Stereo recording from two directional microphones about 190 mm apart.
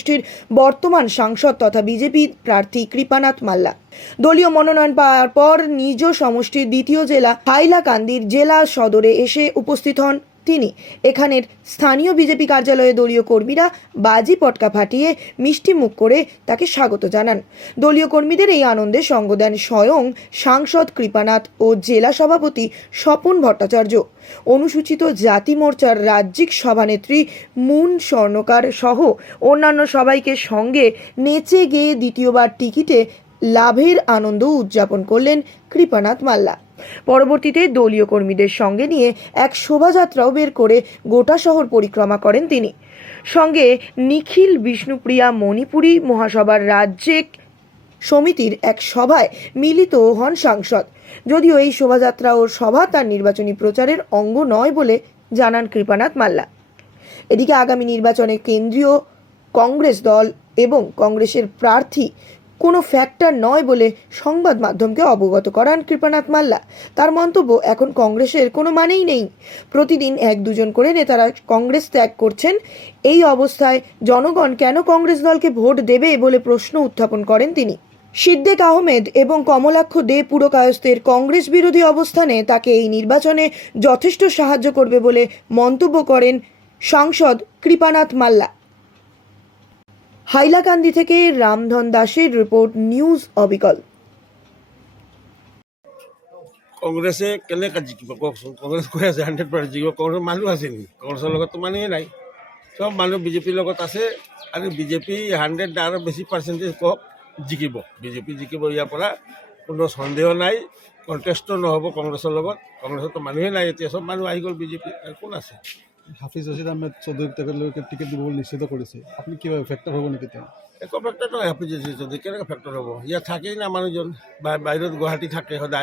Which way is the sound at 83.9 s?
15° left (ahead or behind).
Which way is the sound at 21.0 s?
15° left (ahead or behind).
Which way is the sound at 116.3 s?
50° left (ahead or behind).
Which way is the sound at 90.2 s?
20° left (ahead or behind).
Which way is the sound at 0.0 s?
15° left (ahead or behind).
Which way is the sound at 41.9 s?
10° left (ahead or behind).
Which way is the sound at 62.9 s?
15° left (ahead or behind).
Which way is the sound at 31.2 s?
15° left (ahead or behind).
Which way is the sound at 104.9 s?
5° left (ahead or behind).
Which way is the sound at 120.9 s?
5° left (ahead or behind).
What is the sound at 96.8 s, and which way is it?
A woman's voice, 5° left (ahead or behind).